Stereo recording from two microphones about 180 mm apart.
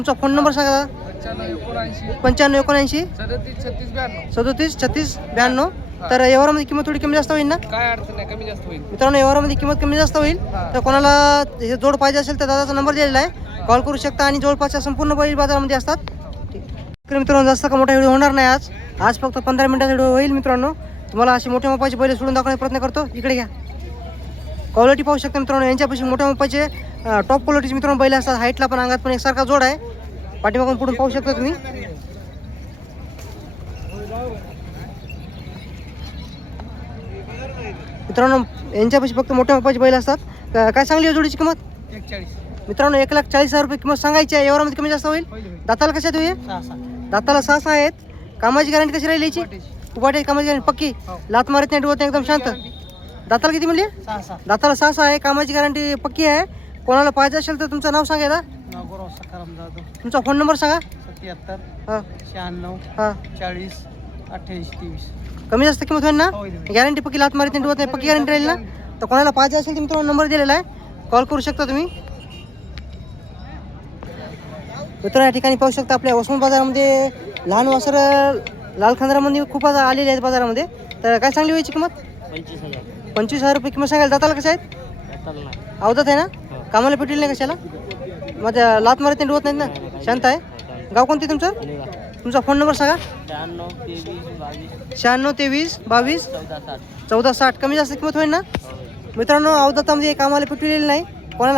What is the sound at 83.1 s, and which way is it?
Speech, 5° right (ahead or behind).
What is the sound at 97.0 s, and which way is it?
Speech, 10° left (ahead or behind).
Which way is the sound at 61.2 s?
10° right (ahead or behind).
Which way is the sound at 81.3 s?
5° right (ahead or behind).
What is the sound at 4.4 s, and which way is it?
Speech, 5° right (ahead or behind).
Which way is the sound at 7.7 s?
30° right (ahead or behind).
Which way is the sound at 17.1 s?
5° right (ahead or behind).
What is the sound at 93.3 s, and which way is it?
Speech, 10° right (ahead or behind).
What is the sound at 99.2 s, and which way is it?
Speech, 15° right (ahead or behind).